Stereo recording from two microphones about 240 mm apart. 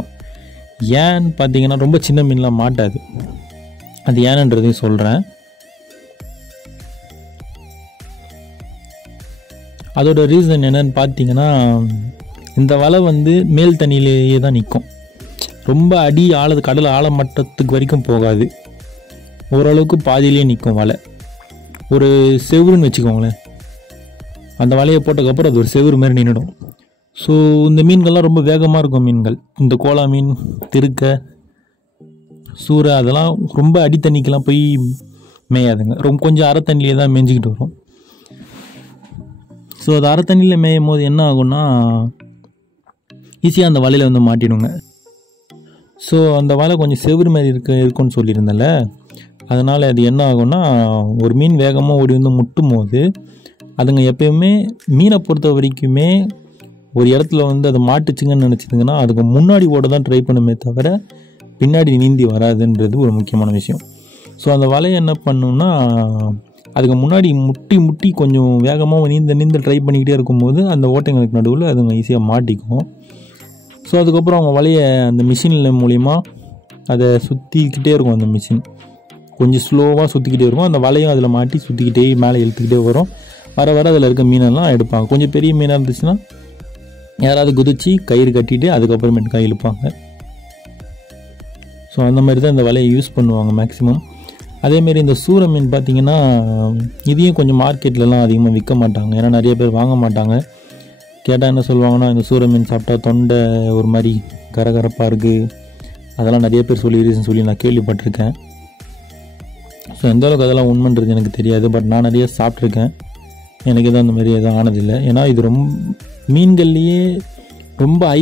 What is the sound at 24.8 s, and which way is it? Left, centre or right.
A man's voice, left.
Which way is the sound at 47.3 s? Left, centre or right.
Centre.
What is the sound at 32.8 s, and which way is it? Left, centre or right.
A man's voice, centre.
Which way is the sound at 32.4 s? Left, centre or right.
Centre.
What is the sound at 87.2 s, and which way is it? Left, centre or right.
Speech, centre.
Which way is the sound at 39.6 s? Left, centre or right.
Centre.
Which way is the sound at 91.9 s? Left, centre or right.
Centre.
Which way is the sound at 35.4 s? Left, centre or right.
Left.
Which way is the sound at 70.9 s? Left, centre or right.
Centre.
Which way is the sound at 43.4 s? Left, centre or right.
Centre.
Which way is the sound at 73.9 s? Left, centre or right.
Centre.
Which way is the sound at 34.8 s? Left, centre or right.
Centre.